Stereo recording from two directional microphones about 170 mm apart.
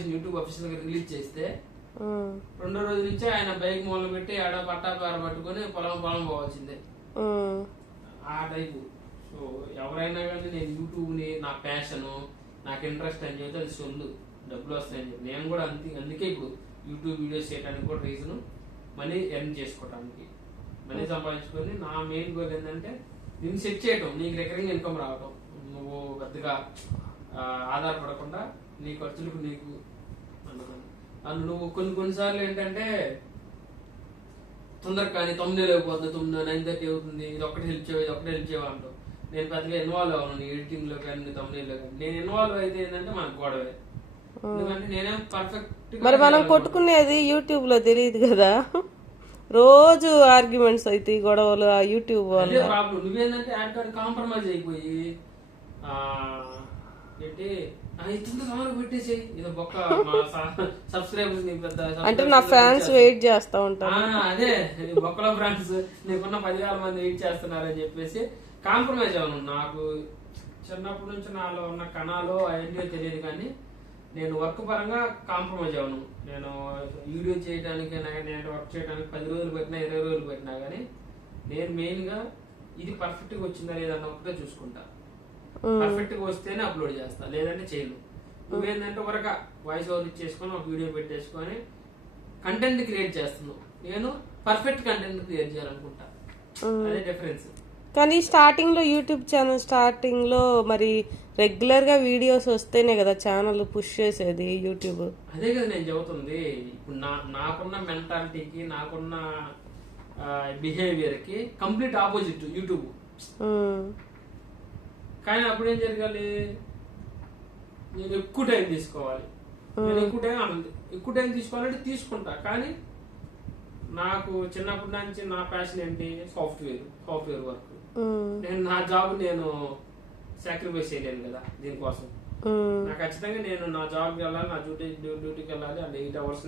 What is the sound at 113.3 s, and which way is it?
Speech, 20° left (ahead or behind).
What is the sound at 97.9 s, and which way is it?
A woman's voice, 15° left (ahead or behind).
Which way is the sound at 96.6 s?
25° left (ahead or behind).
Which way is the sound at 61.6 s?
15° left (ahead or behind).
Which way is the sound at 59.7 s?
10° left (ahead or behind).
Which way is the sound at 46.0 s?
20° left (ahead or behind).